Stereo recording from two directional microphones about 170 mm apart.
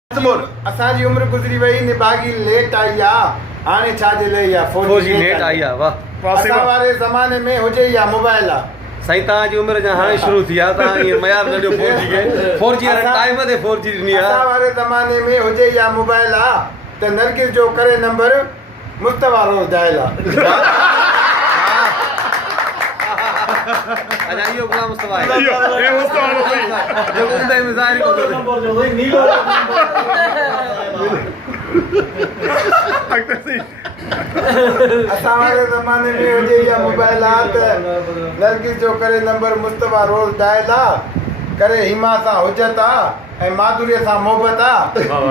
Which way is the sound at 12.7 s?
15° right (ahead or behind).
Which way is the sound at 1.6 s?
10° right (ahead or behind).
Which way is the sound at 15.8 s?
15° right (ahead or behind).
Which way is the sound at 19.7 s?
15° right (ahead or behind).